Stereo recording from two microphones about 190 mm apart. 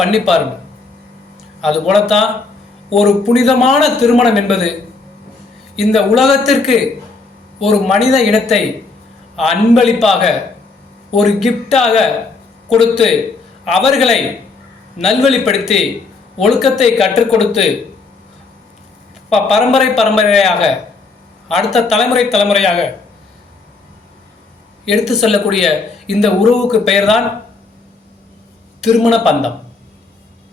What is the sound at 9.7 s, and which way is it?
A man's voice, centre (ahead or behind).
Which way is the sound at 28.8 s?
Centre (ahead or behind).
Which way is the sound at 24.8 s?
Centre (ahead or behind).